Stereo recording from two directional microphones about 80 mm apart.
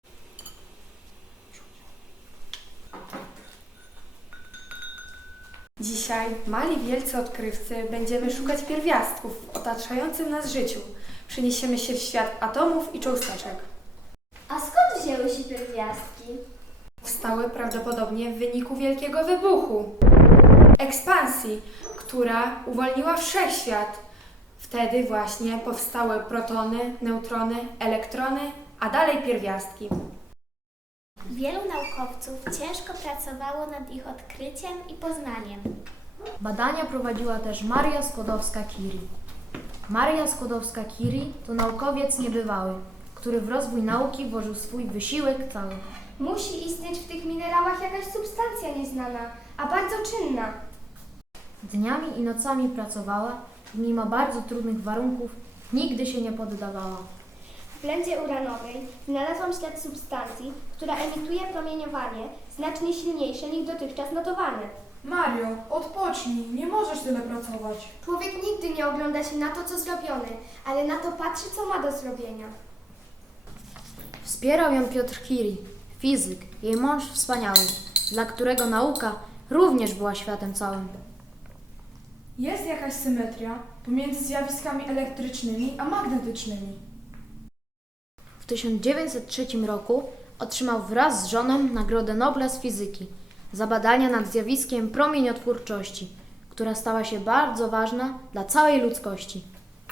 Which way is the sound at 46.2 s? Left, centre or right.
Centre.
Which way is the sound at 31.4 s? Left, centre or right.
Centre.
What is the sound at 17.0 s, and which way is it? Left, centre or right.
A woman's voice, centre.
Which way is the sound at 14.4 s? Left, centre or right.
Centre.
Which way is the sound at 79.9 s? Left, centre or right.
Centre.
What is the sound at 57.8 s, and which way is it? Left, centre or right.
A woman's voice, centre.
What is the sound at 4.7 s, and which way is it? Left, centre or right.
Clink, right.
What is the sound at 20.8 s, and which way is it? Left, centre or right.
A woman's voice, centre.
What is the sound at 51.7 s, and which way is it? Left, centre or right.
A woman's voice, centre.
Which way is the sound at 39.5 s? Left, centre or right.
Centre.